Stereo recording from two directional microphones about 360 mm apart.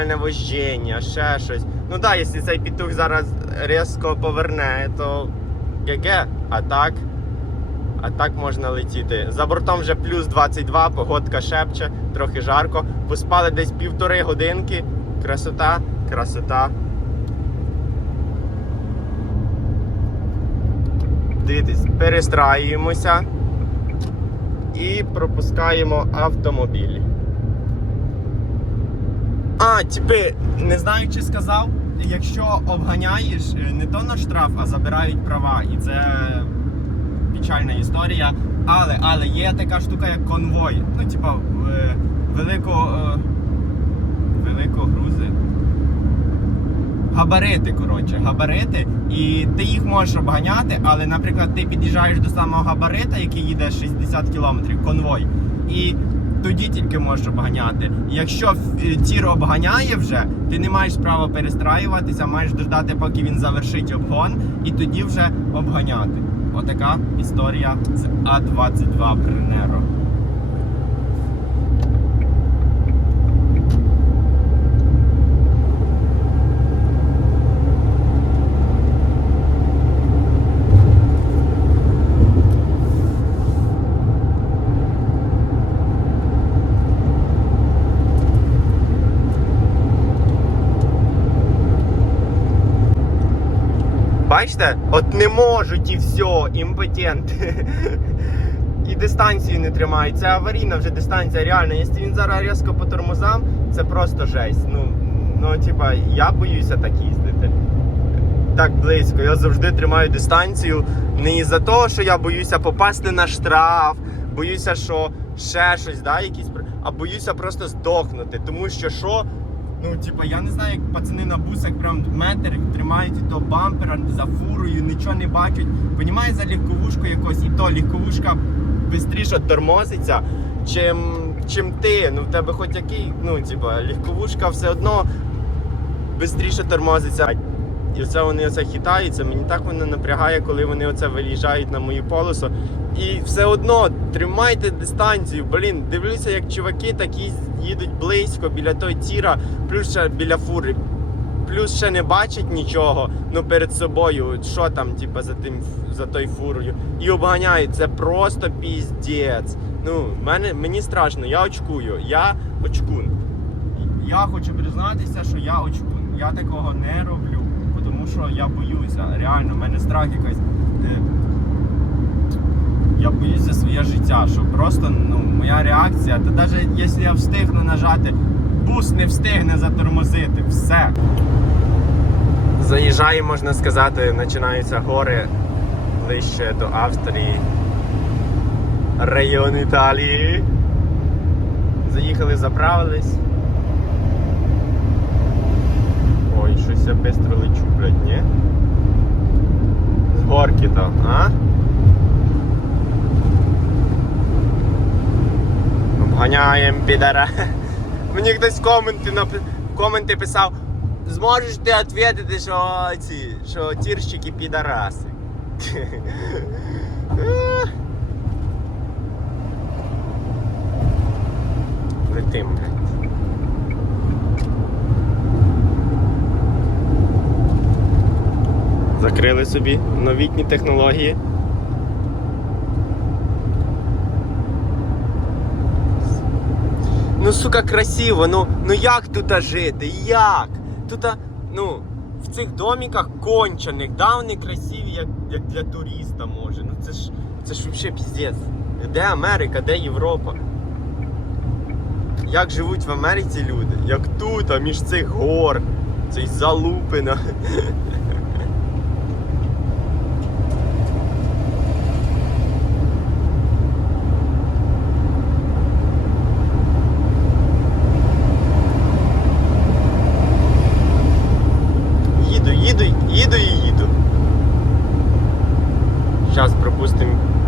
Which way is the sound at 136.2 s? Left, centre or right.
Centre.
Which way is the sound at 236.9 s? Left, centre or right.
Centre.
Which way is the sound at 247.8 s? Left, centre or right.
Centre.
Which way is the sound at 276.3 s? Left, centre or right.
Centre.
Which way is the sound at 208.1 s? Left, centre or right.
Centre.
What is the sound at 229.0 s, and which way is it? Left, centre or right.
Speech, left.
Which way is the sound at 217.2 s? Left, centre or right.
Centre.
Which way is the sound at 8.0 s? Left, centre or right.
Centre.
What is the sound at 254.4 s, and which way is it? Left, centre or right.
Speech, centre.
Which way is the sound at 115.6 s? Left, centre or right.
Centre.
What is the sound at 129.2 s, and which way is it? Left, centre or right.
Speech, left.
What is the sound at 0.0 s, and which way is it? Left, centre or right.
Speech, centre.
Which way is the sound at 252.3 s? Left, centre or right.
Centre.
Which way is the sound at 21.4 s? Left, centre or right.
Centre.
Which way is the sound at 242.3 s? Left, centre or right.
Centre.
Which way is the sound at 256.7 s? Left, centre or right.
Centre.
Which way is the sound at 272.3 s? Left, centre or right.
Centre.